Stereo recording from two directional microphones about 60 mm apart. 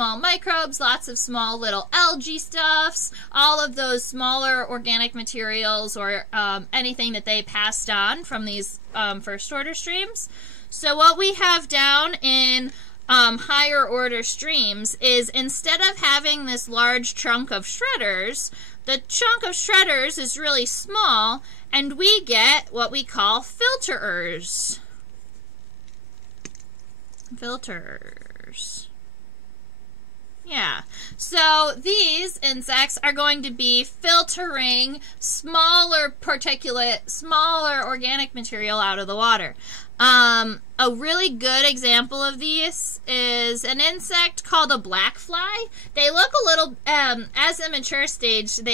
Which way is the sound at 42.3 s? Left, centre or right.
Centre.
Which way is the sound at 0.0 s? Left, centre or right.
Left.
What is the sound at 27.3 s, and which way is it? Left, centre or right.
Speech, left.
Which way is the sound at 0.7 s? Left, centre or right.
Left.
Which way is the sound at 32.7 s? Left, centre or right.
Left.